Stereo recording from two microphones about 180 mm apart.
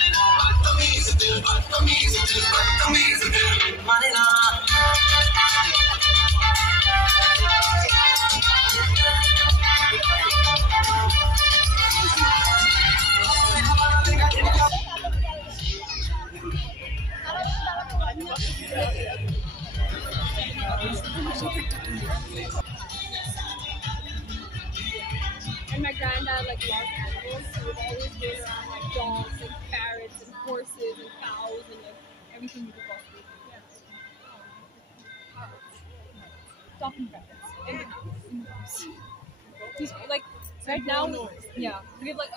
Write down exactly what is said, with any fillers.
And my granddad like loves animals, so we've always been around like dogs and parrots and horses and cows and like everything you could possibly do. Yeah. Parrots. Talking parrots. In the house. In the house. He's like right now, yeah. We have like a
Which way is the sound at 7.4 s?
15° right (ahead or behind).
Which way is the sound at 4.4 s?
5° left (ahead or behind).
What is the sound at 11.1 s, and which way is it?
Music, 50° right (ahead or behind).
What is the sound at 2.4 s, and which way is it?
Music, 20° left (ahead or behind).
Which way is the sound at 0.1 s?
30° left (ahead or behind).